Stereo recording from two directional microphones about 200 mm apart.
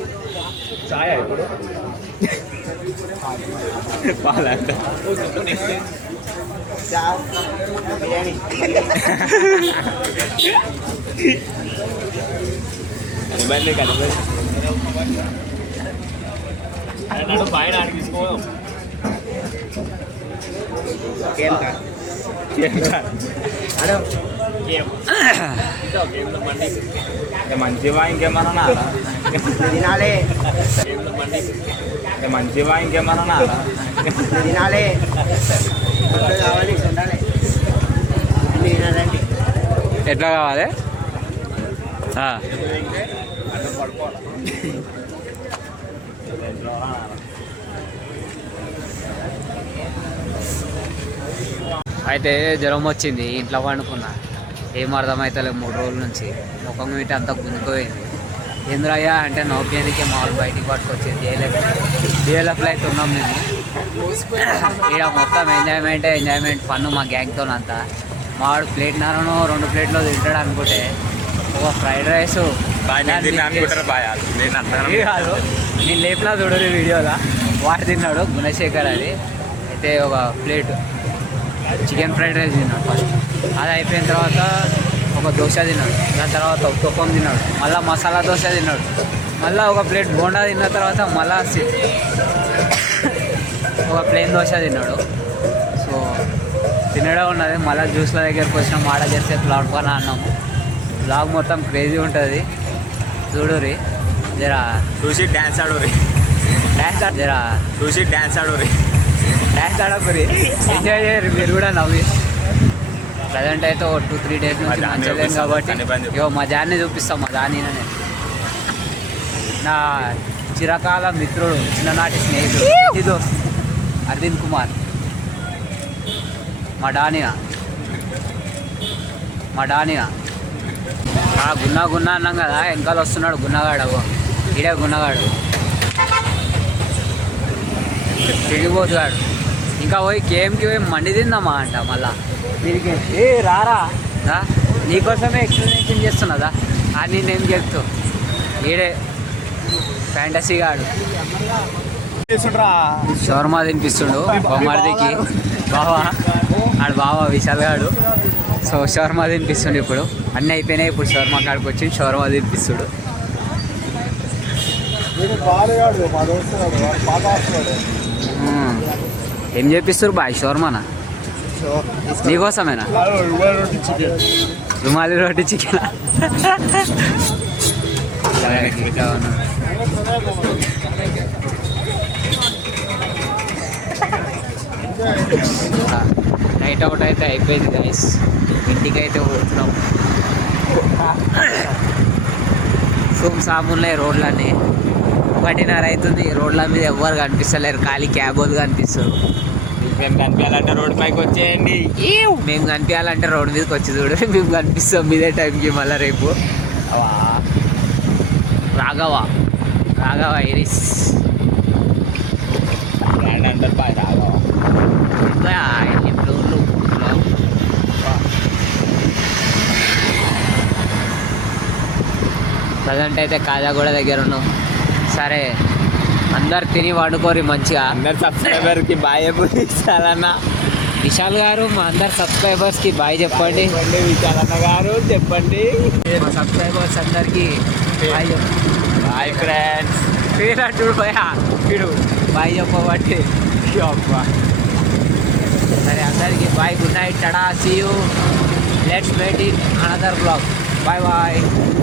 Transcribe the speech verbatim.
चाय आहे पुढे पाला बिर्याणी मोबाईल नाही काढत बाहेर आठ తీసుకో गेम का गेम का अरे game itu game mandi teman jiwain game mana nala dinale game mandi teman jiwain game mana nala dinale udah kawali sendale ini nanti ఎట్లా కావాలి ఆ అన్న పడుకోవాలా అయితే జ్వరం వచ్చింది ఇంట్లో పండుకున్నా ఏం అర్థమవుతలేదు మూడు రోజుల నుంచి ముఖం మీట అంతా గుంజుకోయింది ఏంద్రయ్యా అంటే నౌకేందుకే మామూలు బయటికి పట్టుకొచ్చింది డిఎల్ఎఫ్ డిఎల్ఎఫ్లో అయితే ఉన్నాం మేము ఇక్కడ మొత్తం ఎంజాయ్మెంట్ ఎంజాయ్మెంట్ ఫన్ మా గ్యాంగ్తో అంతా మావాడు ప్లేట్ నరను రెండు ప్లేట్లో తింటాడు అనుకుంటే ఒక ఫ్రైడ్ రైస్ కాదు నేను లేపులా చూడదు వీడియోలో వాడు తిన్నాడు గుణశేఖర్ అది అయితే ఒక ప్లేట్ చికెన్ ఫ్రైడ్ రైస్ తిన్నాడు ఫస్ట్ అది అయిపోయిన తర్వాత ఒక దోశ తిన్నాడు దాని తర్వాత ఉత్తప్పం తిన్నాడు మళ్ళీ మసాలా దోశ తిన్నాడు మళ్ళీ ఒక ప్లేట్ బోండా తిన్న తర్వాత మళ్ళీ ఒక ప్లేన్ దోశ తిన్నాడు సో తినడం ఉన్నది మళ్ళీ జ్యూస్ల దగ్గరికి వచ్చినాం ఆడ చేస్తే ప్లాట్ పైన అన్నాము బ్లాగ్ మొత్తం క్రేజీ ఉంటుంది చూడురి జరా చూసి డ్యాన్స్ ఆడురి డ్యాన్స్ ఆడ జరా చూసి డ్యాన్స్ ఆడురి డ్యాన్స్ ఆడకురి ఎంజాయ్ చేయరు మీరు కూడా నవ్వి ప్రజెంట్ అయితే ఒక టూ త్రీ డేస్ నుంచి మంచిగా లేను కాబట్టి ఇగో మా జాన్ని చూపిస్తాం మా జాన్ని నేను నా చిరకాల మిత్రుడు చిన్ననాటి స్నేహితుడు దోస్త్ అరవింద్ కుమార్ మా డానియా మా డానియా గున్నా గున్నా అన్నాం కదా వెనకాల వస్తున్నాడు గున్నగాడు ఈడే గున్నగాడు తిరిగిపోతున్నాడు ఇంకా పోయి కేఎంకి పోయి మండి తిందామా అంట మళ్ళా దీనికి ఏ రారా నీకోసమే ఎక్స్ప్లెనేషన్ చేస్తున్నదా అని నేను చెప్తూ ఈడే ఫ్యాంటసీ గాడు షవర్మా తినిపిస్తుండు బొమ్మడికి బావా ఆడు బావా విశాల్ గాడు సో షవర్మా తినిపిస్తుండు ఇప్పుడు అన్నీ అయిపోయినాయి ఇప్పుడు షవర్మా కాడికి వచ్చి షవర్మా తినిపిస్తుడు ఏం చేపిస్తారు బాయ్ షవర్మానా నీకోసమేనా రుమాలి రోటీ చికెన్ నైట్ అవుట్ అయితే అయిపోయింది గైస్ ఇంటికి అయితే పోతున్నాం సూమ్ సామున్నాయి రోడ్లన్నీ ఒకటిన్నర అవుతుంది రోడ్ల మీద ఎవ్వరు కనిపిస్తలేరు ఖాళీ క్యాబోలు కనిపిస్తారు మేము కనిపించాలంటే రోడ్ పైకి వచ్చేయండి మేము కనిపించాలంటే రోడ్ మీదకి వచ్చి చూడు మేము కనిపిస్తాం మీదే టైంకి మళ్ళీ రేపు రాఘవ రాఘవ ఇరిస్ బ్రాండ్ అంటారు బాయ్ రాఘవ ఎన్ని ఫ్లోర్లు ప్రజెంట్ అయితే కాజాగూడ దగ్గర ఉన్నాం సరే అందరు తిని వండుకోరి మంచిగా అందరు సబ్స్క్రైబర్కి బాయ్ చెప్పాలన్న విశాల్ గారు మా అందరు సబ్స్క్రైబర్స్కి బాయ్ చెప్పండి విశాల్ అన్న గారు చెప్పండి మా సబ్స్క్రైబర్స్ అందరికీ బాయ్ బాయ్ ఫ్రెండ్స్ పేరు భయా వీడు బాయ్ చెప్పబట్టి సరే అందరికీ bye good night ta-da see you let's mate in another blog bye bye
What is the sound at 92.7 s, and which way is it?
Music, 20° right (ahead or behind).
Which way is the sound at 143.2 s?
Centre (ahead or behind).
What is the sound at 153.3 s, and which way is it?
Speech, 5° left (ahead or behind).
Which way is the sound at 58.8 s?
5° right (ahead or behind).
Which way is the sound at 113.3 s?
5° right (ahead or behind).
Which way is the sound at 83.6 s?
10° right (ahead or behind).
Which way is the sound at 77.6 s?
5° right (ahead or behind).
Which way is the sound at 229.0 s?
60° left (ahead or behind).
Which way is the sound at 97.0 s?
10° right (ahead or behind).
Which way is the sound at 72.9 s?
15° left (ahead or behind).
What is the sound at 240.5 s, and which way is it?
Speech, centre (ahead or behind).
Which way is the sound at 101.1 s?
5° right (ahead or behind).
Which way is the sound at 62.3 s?
5° right (ahead or behind).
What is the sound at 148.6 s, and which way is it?
Speech, 10° right (ahead or behind).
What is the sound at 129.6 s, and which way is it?
Speech, 10° right (ahead or behind).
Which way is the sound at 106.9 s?
10° right (ahead or behind).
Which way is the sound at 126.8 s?
10° right (ahead or behind).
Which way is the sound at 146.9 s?
10° right (ahead or behind).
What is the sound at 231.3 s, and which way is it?
Speech, 45° left (ahead or behind).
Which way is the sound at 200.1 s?
35° left (ahead or behind).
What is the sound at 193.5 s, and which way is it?
Speech, 5° left (ahead or behind).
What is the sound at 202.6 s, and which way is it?
Speech, 10° left (ahead or behind).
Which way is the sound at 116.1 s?
Centre (ahead or behind).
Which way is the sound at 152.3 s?
40° left (ahead or behind).